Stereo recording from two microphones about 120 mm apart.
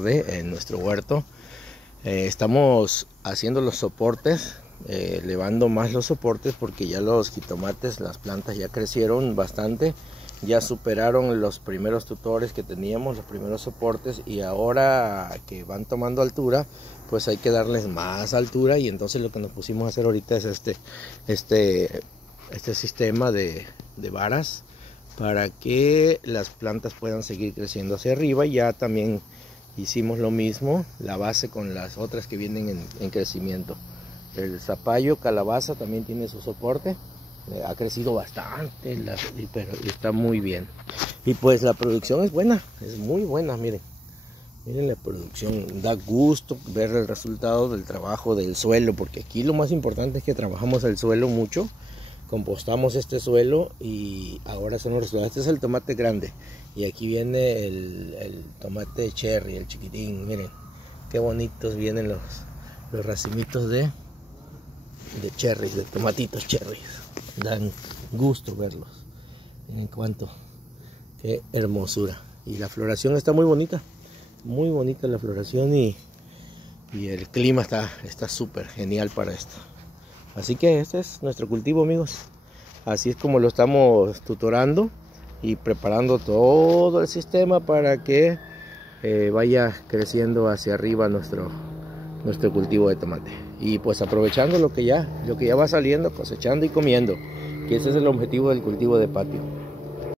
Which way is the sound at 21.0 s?
5° left (ahead or behind).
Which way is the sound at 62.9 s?
45° right (ahead or behind).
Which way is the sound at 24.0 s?
50° left (ahead or behind).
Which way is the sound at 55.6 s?
25° right (ahead or behind).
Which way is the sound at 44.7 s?
50° right (ahead or behind).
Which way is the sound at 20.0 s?
35° left (ahead or behind).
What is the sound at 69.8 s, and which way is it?
Speech, 50° right (ahead or behind).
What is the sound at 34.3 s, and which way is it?
Speech, 20° right (ahead or behind).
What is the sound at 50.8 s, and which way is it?
Speech, 20° right (ahead or behind).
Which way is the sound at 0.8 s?
10° left (ahead or behind).